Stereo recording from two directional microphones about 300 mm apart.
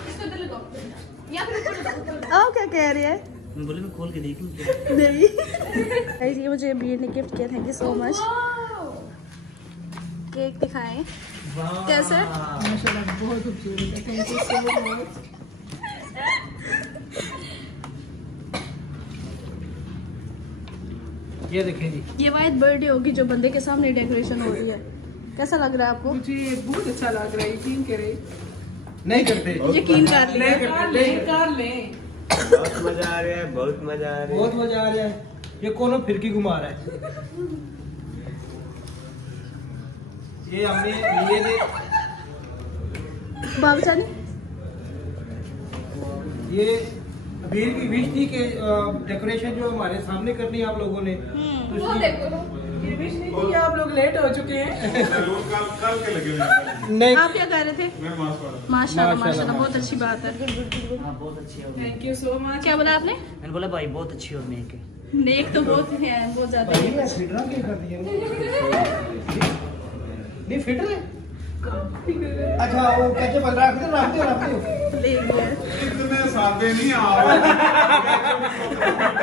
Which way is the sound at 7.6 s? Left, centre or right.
Centre.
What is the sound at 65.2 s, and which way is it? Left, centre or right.
A woman's voice, centre.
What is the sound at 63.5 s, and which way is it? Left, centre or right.
Speech, centre.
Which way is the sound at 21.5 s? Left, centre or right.
Centre.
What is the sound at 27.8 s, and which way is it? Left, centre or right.
A woman's voice, centre.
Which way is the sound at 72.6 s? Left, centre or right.
Centre.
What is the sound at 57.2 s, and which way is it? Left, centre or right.
A woman's voice, centre.